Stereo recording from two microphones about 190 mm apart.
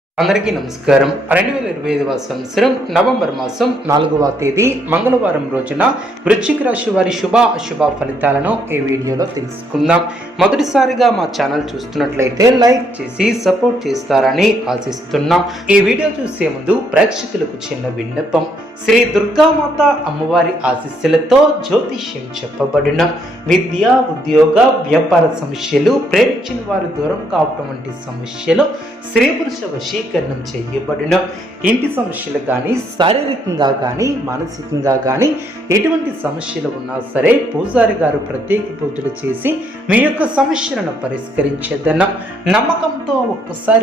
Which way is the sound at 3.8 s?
20° right (ahead or behind).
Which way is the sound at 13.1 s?
5° right (ahead or behind).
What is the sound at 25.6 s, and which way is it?
Music, centre (ahead or behind).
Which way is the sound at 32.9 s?
25° right (ahead or behind).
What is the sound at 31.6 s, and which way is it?
Speech, 10° right (ahead or behind).